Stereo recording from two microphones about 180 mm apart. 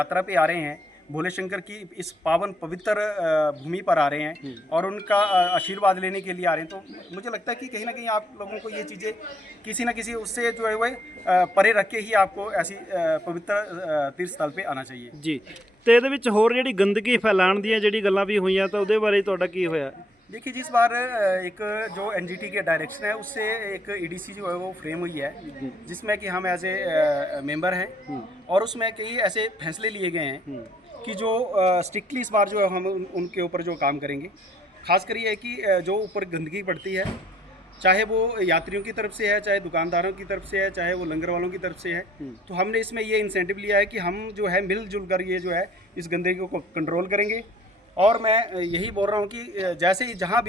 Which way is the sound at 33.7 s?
55° right (ahead or behind).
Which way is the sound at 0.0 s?
10° right (ahead or behind).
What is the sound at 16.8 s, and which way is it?
Speech, 5° right (ahead or behind).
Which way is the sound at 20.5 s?
15° right (ahead or behind).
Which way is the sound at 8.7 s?
40° left (ahead or behind).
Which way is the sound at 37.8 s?
90° right.